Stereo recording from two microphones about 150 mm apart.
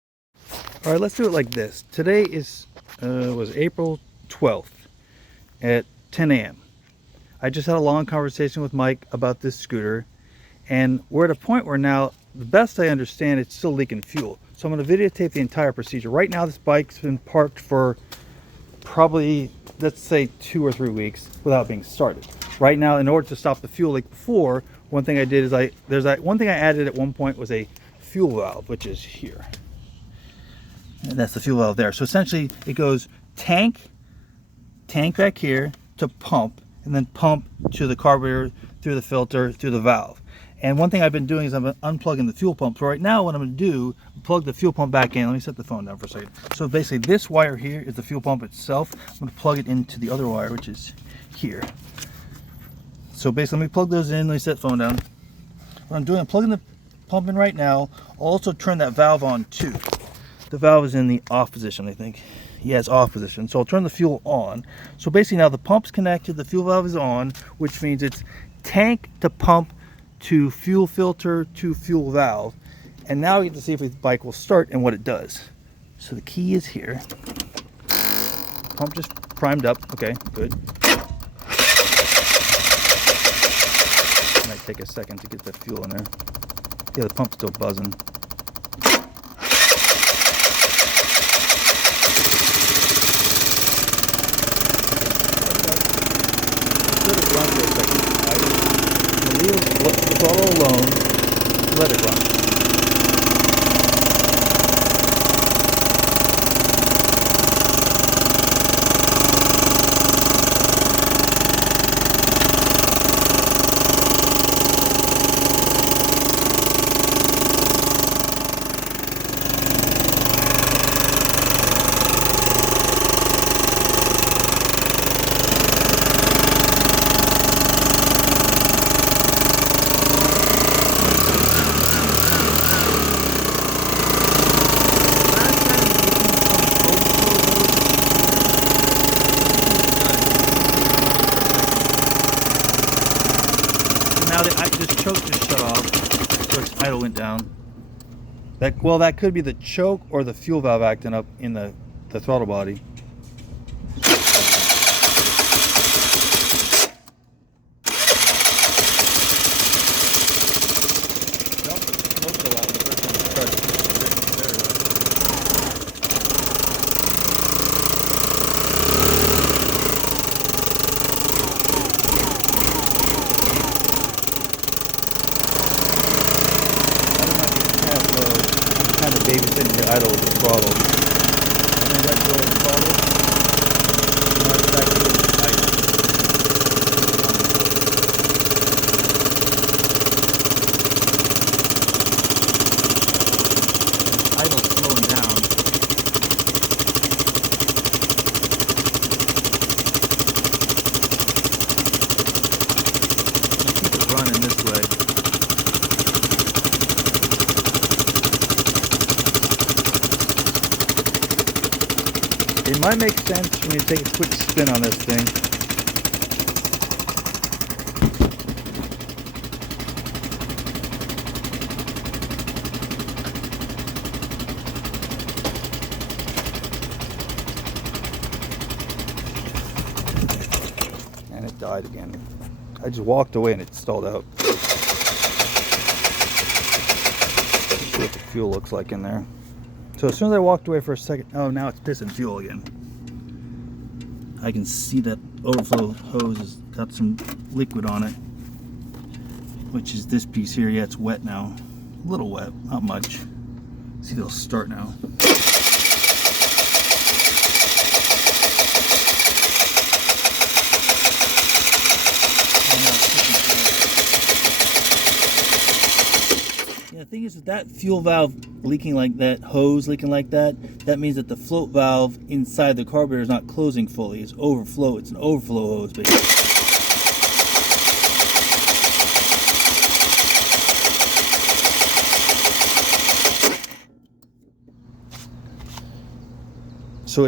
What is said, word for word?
All right, let's do it like this. Today is uh, was April twelfth at ten A M I just had a long conversation with Mike about this scooter, and we're at a point where now, the best I understand, it's still leaking fuel. So I'm going to videotape the entire procedure. Right now, this bike's been parked for probably, let's say, two or three weeks without being started. Right now, in order to stop the fuel leak before, one thing I did is I there's a, one thing I added at one point was a fuel valve, which is here. And that's the fuel valve there. So essentially it goes tank, tank back here to pump, and then pump to the carburetor through the filter, through the valve. And one thing I've been doing is I'm unplugging the fuel pump. So right now what I'm going to do, plug the fuel pump back in. Let me set the phone down for a second. So basically this wire here is the fuel pump itself. I'm going to plug it into the other wire, which is here. So basically let me plug those in. Let me set the phone down. What I'm doing, I'm plugging the pump in right now. I'll also turn that valve on too. The valve is in the off position, I think. Yeah, it's off position. So I'll turn the fuel on. So basically now the pump's connected, the fuel valve is on, which means it's tank to pump to fuel filter to fuel valve. And now we get to see if the bike will start and what it does. So the key is here. Pump just primed up. Okay, good. Might take a second to get the fuel in there. Yeah, the pump's still buzzing. It's all alone. Let it run. Now that I just choke just shut off, so its idle went down. That well, that could be the choke or the fuel valve acting up in the the throttle body. Babysitting the idle with the throttle. And then let go of the throttle. Now it's back to the idle. Idle's slowing down. Keep it running this way. It might make sense for me to take a quick spin on this thing. And it died again. I just walked away and it stalled out. Let's see what the fuel looks like in there. So as soon as I walked away for a second, oh, now it's pissing fuel again. I can see that overflow hose has got some liquid on it, which is this piece here. Yeah, it's wet now. A little wet, not much. Let's see if it'll start now. The thing is that that fuel valve leaking like that, hose leaking like that, that means that the float valve inside the carburetor is not closing fully. It's overflow. It's an overflow hose, basically. So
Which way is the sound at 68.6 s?
5° right (ahead or behind).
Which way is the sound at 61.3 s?
40° right (ahead or behind).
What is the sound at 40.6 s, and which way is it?
Speech, 15° left (ahead or behind).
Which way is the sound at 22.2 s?
45° left (ahead or behind).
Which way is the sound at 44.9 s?
Centre (ahead or behind).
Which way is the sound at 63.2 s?
15° right (ahead or behind).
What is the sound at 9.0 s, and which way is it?
Speech, 15° right (ahead or behind).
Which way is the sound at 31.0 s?
10° left (ahead or behind).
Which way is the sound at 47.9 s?
10° left (ahead or behind).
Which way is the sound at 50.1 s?
5° left (ahead or behind).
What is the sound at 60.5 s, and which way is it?
Speech, centre (ahead or behind).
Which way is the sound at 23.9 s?
Centre (ahead or behind).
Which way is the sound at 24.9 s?
15° left (ahead or behind).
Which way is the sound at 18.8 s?
5° left (ahead or behind).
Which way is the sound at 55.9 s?
40° right (ahead or behind).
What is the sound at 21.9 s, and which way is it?
Speech, 30° left (ahead or behind).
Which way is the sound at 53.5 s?
10° left (ahead or behind).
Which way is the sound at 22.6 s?
15° left (ahead or behind).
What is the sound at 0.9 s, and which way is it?
Speech, 5° right (ahead or behind).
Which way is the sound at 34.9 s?
Centre (ahead or behind).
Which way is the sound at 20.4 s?
15° left (ahead or behind).